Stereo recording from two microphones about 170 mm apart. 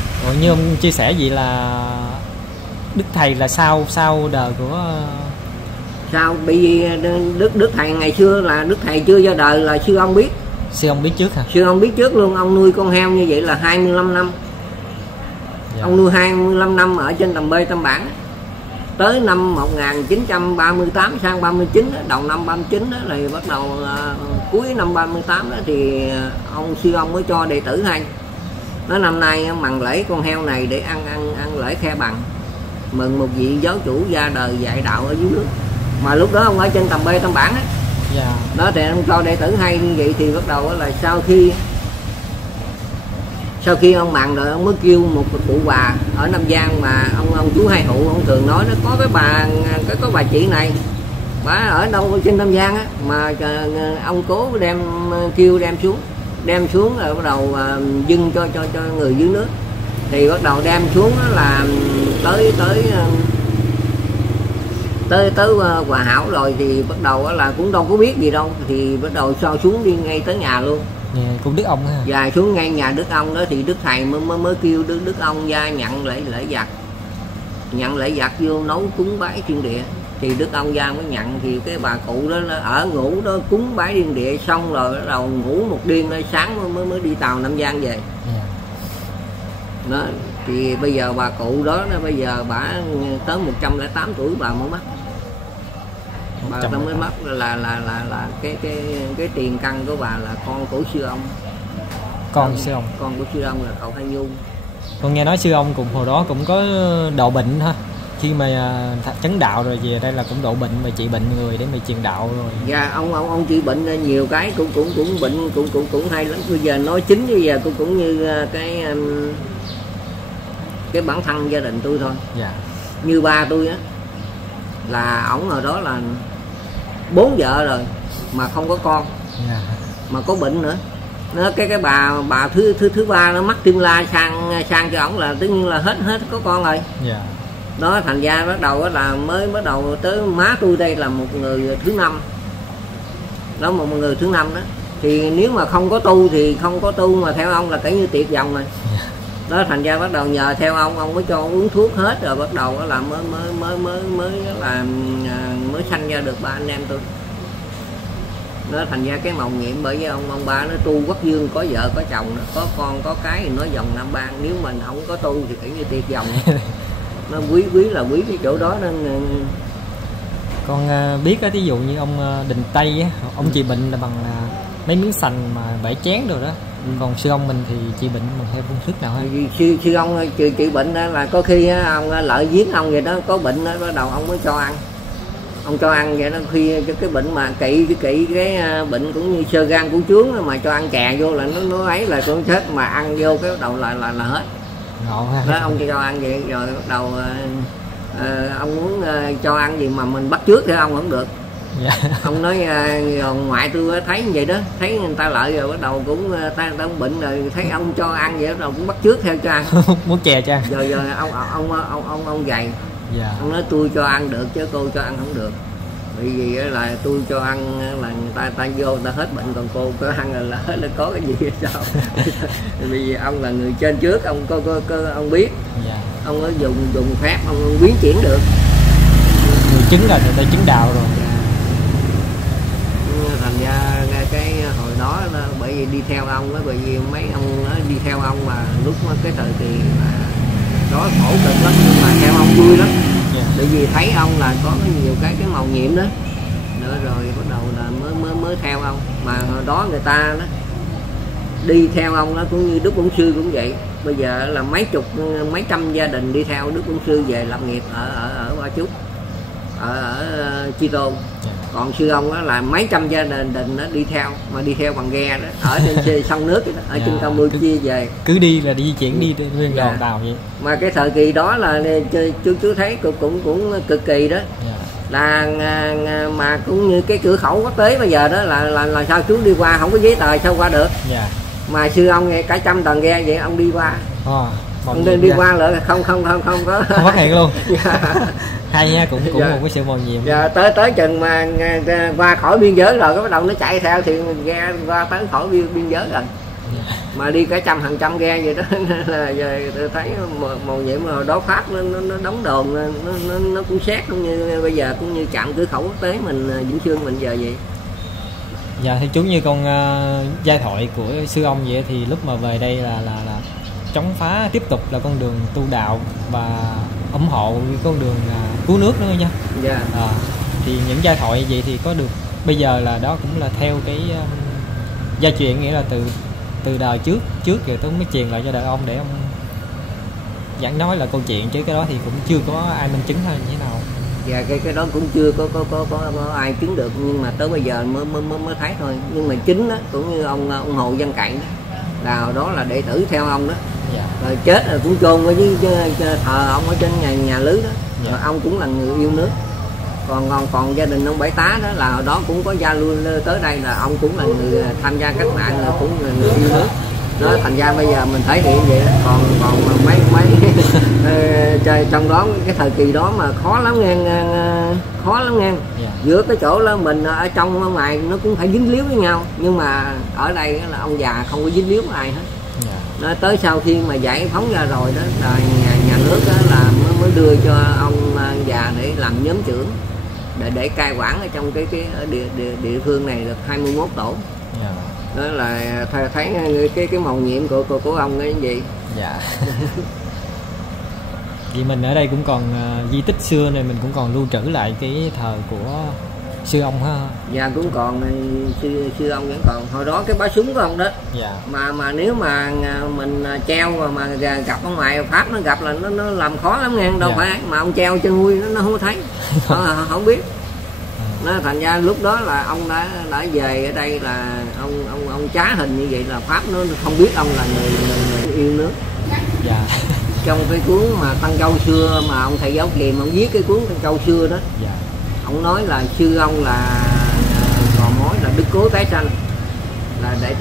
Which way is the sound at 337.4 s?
15° left (ahead or behind).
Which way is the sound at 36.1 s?
10° left (ahead or behind).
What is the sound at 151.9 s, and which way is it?
Speech, 10° left (ahead or behind).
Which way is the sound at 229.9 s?
30° left (ahead or behind).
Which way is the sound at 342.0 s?
15° left (ahead or behind).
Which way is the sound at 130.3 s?
10° left (ahead or behind).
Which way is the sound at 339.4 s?
15° left (ahead or behind).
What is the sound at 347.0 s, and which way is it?
Speech, 10° left (ahead or behind).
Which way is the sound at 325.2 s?
35° left (ahead or behind).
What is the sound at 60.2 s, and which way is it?
Speech, 10° left (ahead or behind).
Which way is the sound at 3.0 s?
30° left (ahead or behind).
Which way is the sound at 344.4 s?
15° left (ahead or behind).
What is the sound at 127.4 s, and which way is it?
Speech, 10° left (ahead or behind).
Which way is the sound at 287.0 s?
25° left (ahead or behind).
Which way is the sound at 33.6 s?
10° left (ahead or behind).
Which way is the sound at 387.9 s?
10° left (ahead or behind).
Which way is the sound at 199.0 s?
10° left (ahead or behind).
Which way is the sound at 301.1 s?
5° left (ahead or behind).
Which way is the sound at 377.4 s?
10° left (ahead or behind).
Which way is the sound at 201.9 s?
25° left (ahead or behind).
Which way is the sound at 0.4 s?
30° left (ahead or behind).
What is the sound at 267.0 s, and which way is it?
Speech, 30° left (ahead or behind).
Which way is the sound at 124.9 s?
10° left (ahead or behind).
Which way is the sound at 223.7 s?
5° left (ahead or behind).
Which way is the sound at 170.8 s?
25° left (ahead or behind).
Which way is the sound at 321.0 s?
35° left (ahead or behind).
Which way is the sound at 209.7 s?
30° left (ahead or behind).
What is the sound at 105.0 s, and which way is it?
Speech, 30° left (ahead or behind).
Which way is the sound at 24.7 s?
10° left (ahead or behind).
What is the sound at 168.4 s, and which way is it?
Speech, 5° right (ahead or behind).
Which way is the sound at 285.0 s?
20° left (ahead or behind).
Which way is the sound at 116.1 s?
10° left (ahead or behind).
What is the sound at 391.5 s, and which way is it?
Speech, 35° left (ahead or behind).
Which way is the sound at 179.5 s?
10° left (ahead or behind).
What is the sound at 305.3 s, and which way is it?
Speech, 5° left (ahead or behind).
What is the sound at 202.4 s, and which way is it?
Speech, 10° left (ahead or behind).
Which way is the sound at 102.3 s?
25° left (ahead or behind).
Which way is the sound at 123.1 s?
10° left (ahead or behind).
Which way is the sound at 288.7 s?
30° left (ahead or behind).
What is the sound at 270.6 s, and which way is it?
Mantra, 10° left (ahead or behind).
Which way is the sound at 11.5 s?
10° left (ahead or behind).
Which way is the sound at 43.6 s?
10° left (ahead or behind).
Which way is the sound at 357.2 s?
15° left (ahead or behind).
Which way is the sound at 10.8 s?
30° left (ahead or behind).